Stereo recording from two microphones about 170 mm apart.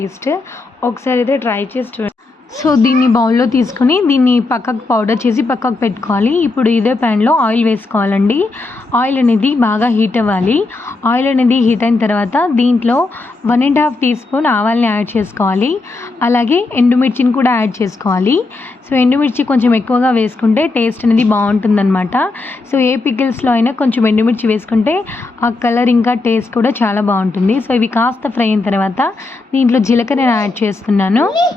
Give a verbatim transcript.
Paste ఒకసారి అయితే try చేసి చూడండి. సో దీన్ని బౌల్లో తీసుకొని దీన్ని పక్కకు పౌడర్ చేసి పక్కకు పెట్టుకోవాలి. ఇప్పుడు ఇదే ప్యాన్లో ఆయిల్ వేసుకోవాలండి. ఆయిల్ అనేది బాగా హీట్ అవ్వాలి. ఆయిల్ అనేది హీట్ అయిన తర్వాత దీంట్లో one and half tea spoon ఆవాల్ని add చేసుకోవాలి. అలాగే ఎండుమిర్చిని కూడా యాడ్ చేసుకోవాలి. సో ఎండుమిర్చి కొంచెం ఎక్కువగా వేసుకుంటే టేస్ట్ అనేది బాగుంటుందన్నమాట. సో ఏ పికిల్స్లో అయినా కొంచెం ఎండుమిర్చి వేసుకుంటే ఆ కలర్ ఇంకా టేస్ట్ కూడా చాలా బాగుంటుంది. సో ఇవి కాస్త ఫ్రై అయిన తర్వాత దీంట్లో జీలకర్ర యాడ్ చేస్తున్నాను.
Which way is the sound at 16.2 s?
15° left (ahead or behind).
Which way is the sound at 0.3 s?
15° left (ahead or behind).